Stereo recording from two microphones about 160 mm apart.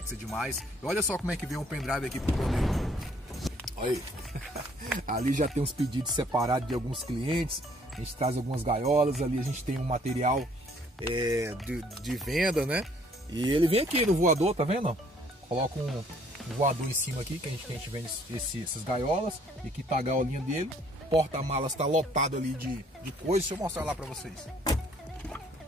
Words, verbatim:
Isso é demais. E olha só como é que vem um pendrive aqui pro Toninho. Olha aí. Ali já tem uns pedidos separados de alguns clientes. A gente traz algumas gaiolas. Ali a gente tem um material é, de, de venda, né? E ele vem aqui no voador, tá vendo? Coloca um voador em cima aqui, que a gente, que a gente vende esse, essas gaiolas. E aqui tá a gaiolinha dele. Porta-malas tá lotado ali de, de coisas. Deixa eu mostrar lá pra vocês.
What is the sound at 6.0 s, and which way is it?
Speech, 25° right (ahead or behind).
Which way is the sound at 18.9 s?
35° right (ahead or behind).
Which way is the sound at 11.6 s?
Centre (ahead or behind).